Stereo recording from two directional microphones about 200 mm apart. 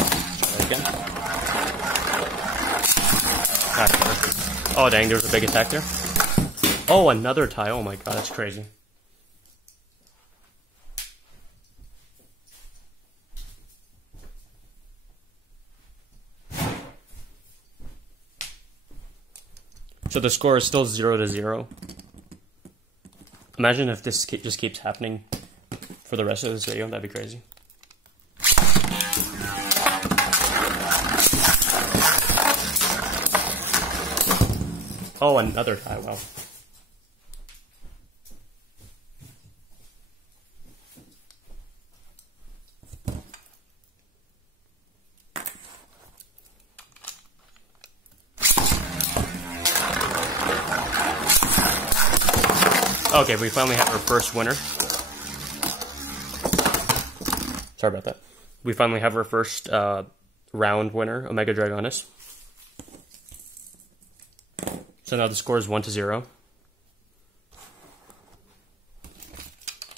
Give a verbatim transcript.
Try again. Oh dang, there was a big attack there. Oh, another tie. Oh my god, that's crazy. So the score is still zero to zero. Imagine if this just keeps happening for the rest of this video. That'd be crazy. Oh, another tie. Wow. Okay, we finally have our first winner. Sorry about that. We finally have our first uh, round winner, Omega Dragonis. So now the score is one to zero.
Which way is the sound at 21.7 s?
30° right (ahead or behind).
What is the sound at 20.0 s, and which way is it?
Speech, 35° right (ahead or behind).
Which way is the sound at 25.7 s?
35° right (ahead or behind).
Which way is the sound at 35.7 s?
50° right (ahead or behind).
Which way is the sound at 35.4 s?
30° right (ahead or behind).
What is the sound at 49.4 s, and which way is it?
Chainsaw, 15° right (ahead or behind).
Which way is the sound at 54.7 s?
15° right (ahead or behind).